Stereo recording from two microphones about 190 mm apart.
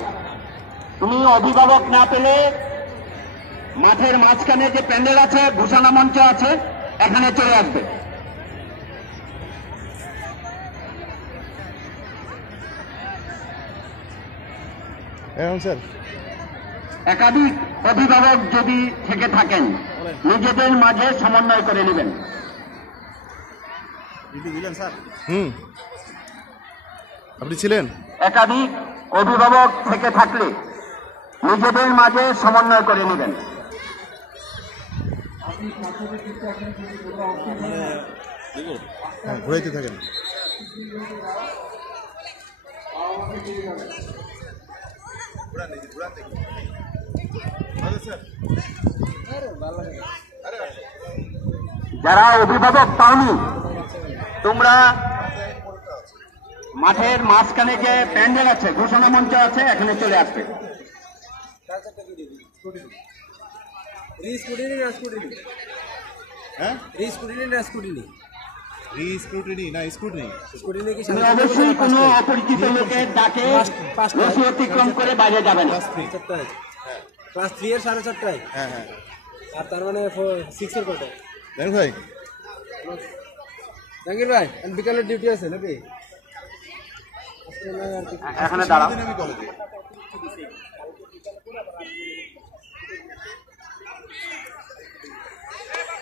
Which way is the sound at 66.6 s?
50° left (ahead or behind).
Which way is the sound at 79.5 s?
35° left (ahead or behind).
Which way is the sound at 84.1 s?
50° left (ahead or behind).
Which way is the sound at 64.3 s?
55° left (ahead or behind).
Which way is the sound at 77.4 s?
40° left (ahead or behind).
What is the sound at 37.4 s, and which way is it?
A man's voice, 45° right (ahead or behind).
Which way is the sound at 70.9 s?
50° left (ahead or behind).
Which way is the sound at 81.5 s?
60° left (ahead or behind).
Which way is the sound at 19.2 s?
50° right (ahead or behind).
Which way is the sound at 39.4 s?
20° left (ahead or behind).